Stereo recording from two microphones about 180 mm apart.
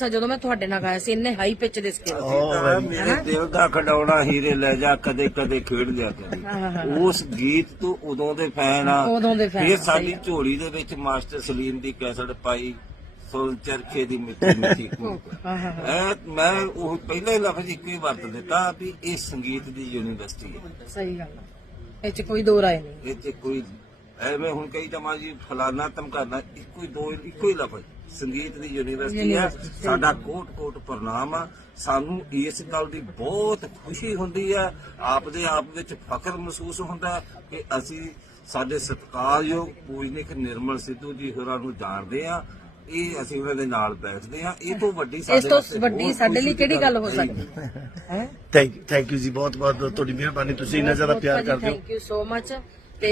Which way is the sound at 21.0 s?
15° left (ahead or behind).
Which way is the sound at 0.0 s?
5° left (ahead or behind).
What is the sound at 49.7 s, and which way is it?
A man's voice, 5° right (ahead or behind).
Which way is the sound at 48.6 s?
5° left (ahead or behind).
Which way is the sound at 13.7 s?
15° left (ahead or behind).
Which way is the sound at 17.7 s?
15° left (ahead or behind).